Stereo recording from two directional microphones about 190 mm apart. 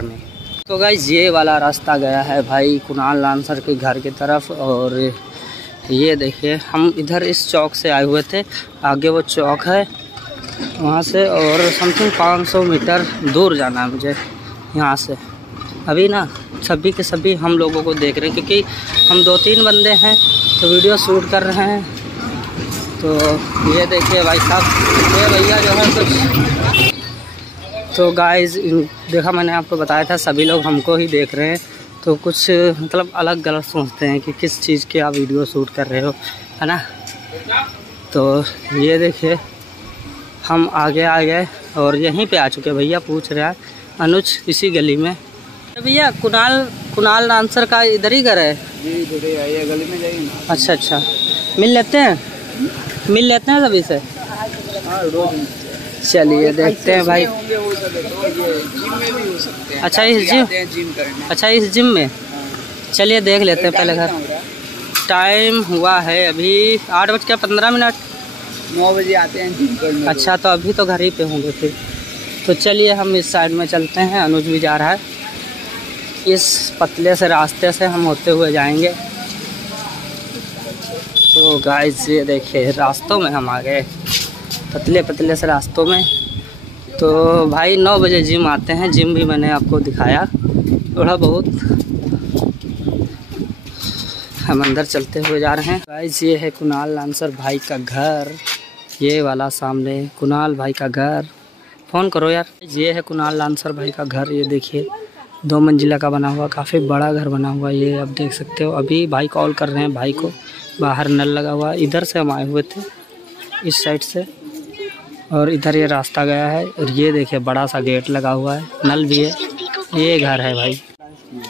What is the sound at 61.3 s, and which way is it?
Speech, 10° right (ahead or behind).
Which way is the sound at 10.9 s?
35° right (ahead or behind).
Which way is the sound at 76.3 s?
10° right (ahead or behind).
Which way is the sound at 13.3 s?
5° right (ahead or behind).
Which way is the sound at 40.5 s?
10° right (ahead or behind).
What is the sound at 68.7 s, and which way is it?
Speech, 60° right (ahead or behind).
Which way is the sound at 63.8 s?
20° right (ahead or behind).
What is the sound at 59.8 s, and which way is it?
Speech, 5° right (ahead or behind).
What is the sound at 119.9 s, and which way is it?
Speech, 5° right (ahead or behind).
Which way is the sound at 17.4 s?
5° right (ahead or behind).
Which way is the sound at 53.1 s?
30° right (ahead or behind).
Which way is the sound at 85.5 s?
15° right (ahead or behind).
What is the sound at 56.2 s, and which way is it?
Speech, 10° right (ahead or behind).